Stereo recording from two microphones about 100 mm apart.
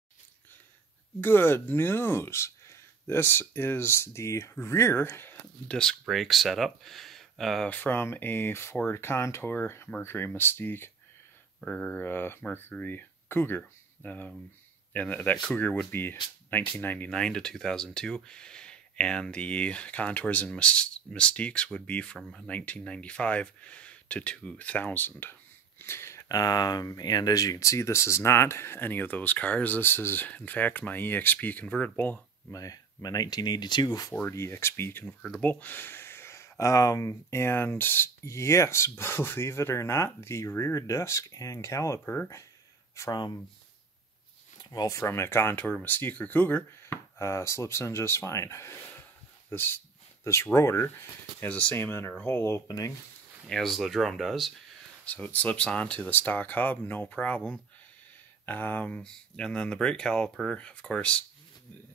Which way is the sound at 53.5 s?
Centre (ahead or behind).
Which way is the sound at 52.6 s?
35° left (ahead or behind).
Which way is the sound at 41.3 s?
30° left (ahead or behind).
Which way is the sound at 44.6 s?
35° left (ahead or behind).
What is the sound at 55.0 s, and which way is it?
Speech, 15° left (ahead or behind).